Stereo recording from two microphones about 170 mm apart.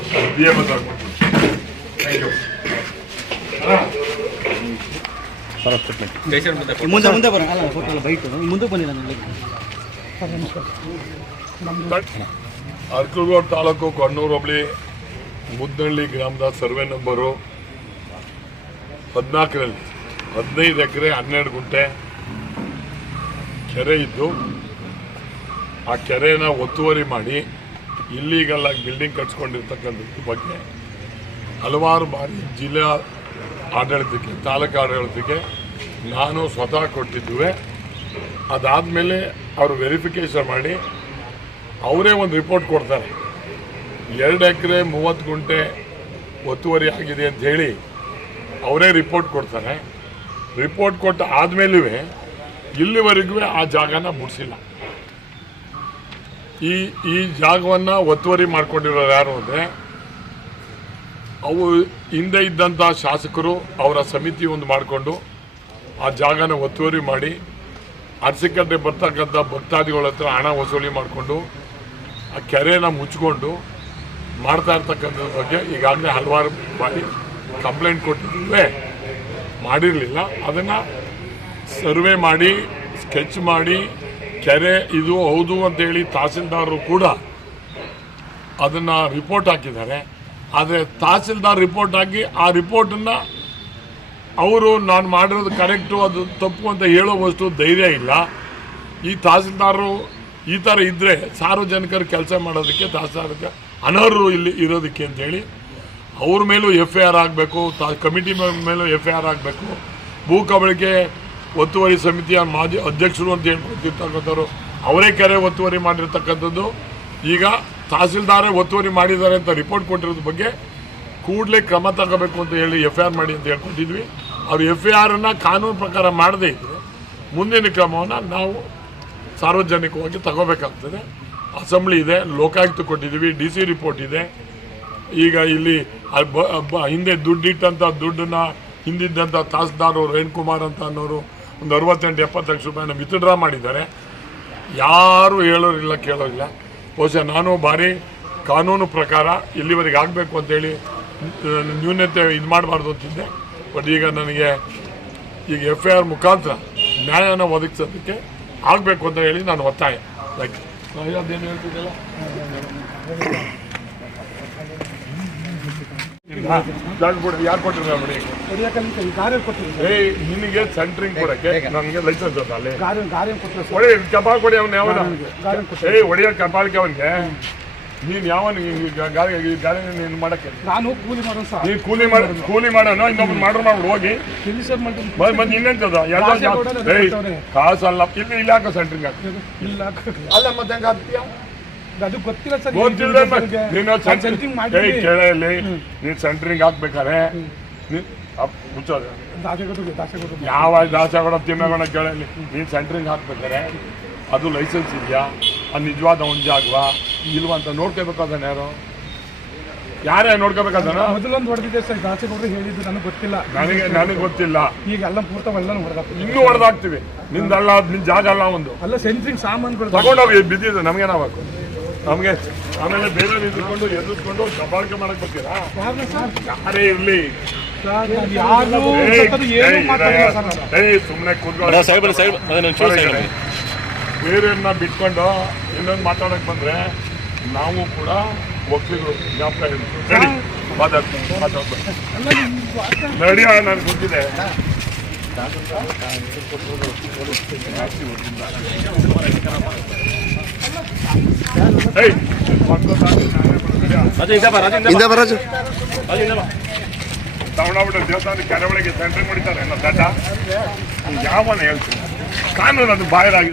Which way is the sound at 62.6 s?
5° left (ahead or behind).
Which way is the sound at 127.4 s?
Centre (ahead or behind).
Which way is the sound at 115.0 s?
Centre (ahead or behind).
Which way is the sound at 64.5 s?
Centre (ahead or behind).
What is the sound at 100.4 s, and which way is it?
A man's voice, 45° left (ahead or behind).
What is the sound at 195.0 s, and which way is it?
A man's voice, 5° right (ahead or behind).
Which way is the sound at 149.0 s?
50° left (ahead or behind).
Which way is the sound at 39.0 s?
45° left (ahead or behind).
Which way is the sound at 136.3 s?
5° left (ahead or behind).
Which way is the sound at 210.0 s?
5° right (ahead or behind).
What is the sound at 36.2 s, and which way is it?
Speech, centre (ahead or behind).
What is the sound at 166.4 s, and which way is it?
Speech, centre (ahead or behind).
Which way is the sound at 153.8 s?
50° left (ahead or behind).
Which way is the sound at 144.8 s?
5° left (ahead or behind).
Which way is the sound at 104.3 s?
40° left (ahead or behind).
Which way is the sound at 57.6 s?
5° left (ahead or behind).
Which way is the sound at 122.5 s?
45° left (ahead or behind).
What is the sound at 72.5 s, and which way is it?
Speech, 45° left (ahead or behind).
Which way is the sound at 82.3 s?
45° left (ahead or behind).